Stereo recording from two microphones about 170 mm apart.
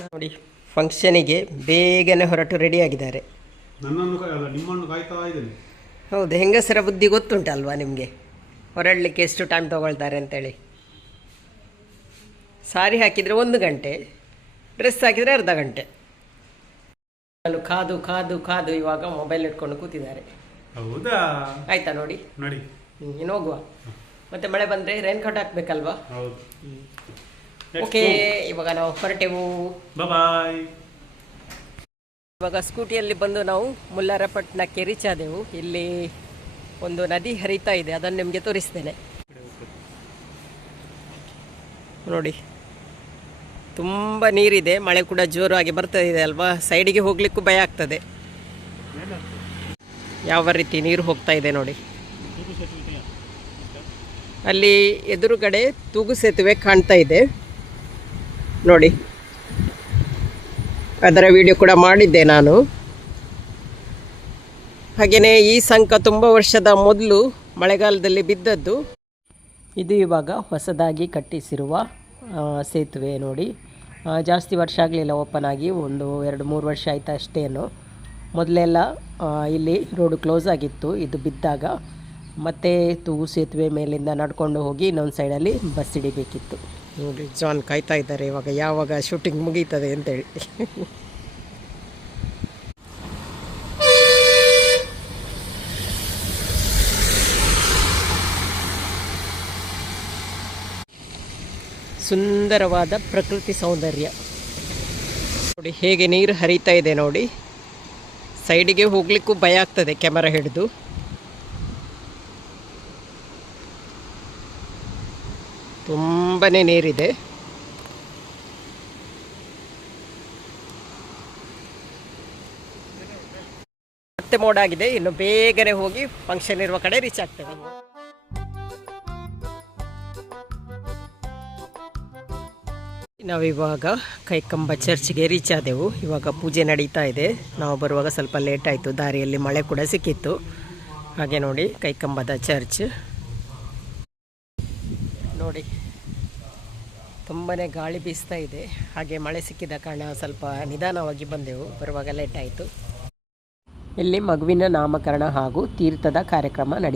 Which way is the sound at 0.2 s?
10° left (ahead or behind).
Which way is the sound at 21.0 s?
10° left (ahead or behind).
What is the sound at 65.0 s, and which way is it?
Speech, centre (ahead or behind).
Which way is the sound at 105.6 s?
Centre (ahead or behind).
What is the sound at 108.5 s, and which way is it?
Speech, centre (ahead or behind).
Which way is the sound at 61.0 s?
5° left (ahead or behind).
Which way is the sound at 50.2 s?
Centre (ahead or behind).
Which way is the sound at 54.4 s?
Centre (ahead or behind).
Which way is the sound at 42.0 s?
5° right (ahead or behind).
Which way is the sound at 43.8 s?
5° right (ahead or behind).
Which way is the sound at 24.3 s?
Centre (ahead or behind).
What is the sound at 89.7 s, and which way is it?
Speech, centre (ahead or behind).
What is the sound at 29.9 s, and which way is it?
Mantra, 10° left (ahead or behind).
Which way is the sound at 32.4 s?
10° right (ahead or behind).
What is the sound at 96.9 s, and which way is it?
Spray, 70° right (ahead or behind).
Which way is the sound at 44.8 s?
Centre (ahead or behind).